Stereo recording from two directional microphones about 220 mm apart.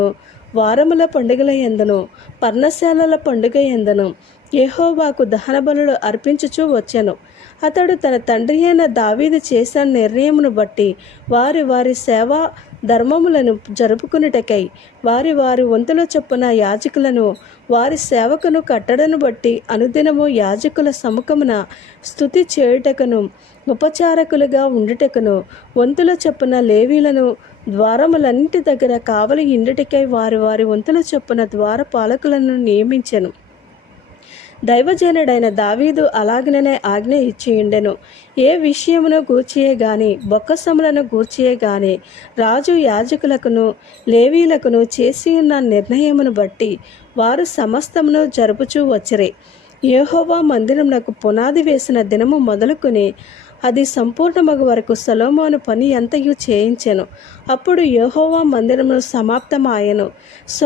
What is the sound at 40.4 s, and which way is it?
A woman's voice, 30° left (ahead or behind).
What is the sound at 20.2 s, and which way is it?
A woman's voice, 30° left (ahead or behind).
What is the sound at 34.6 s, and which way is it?
A woman's voice, 30° left (ahead or behind).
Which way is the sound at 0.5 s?
30° left (ahead or behind).